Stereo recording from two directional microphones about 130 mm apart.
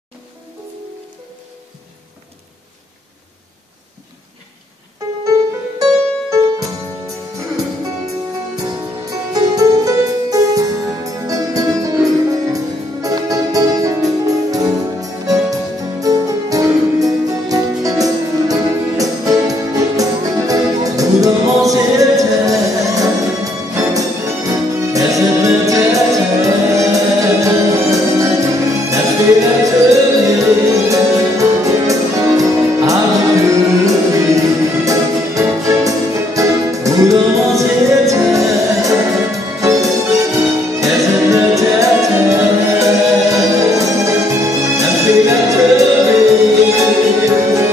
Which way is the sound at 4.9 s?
25° right (ahead or behind).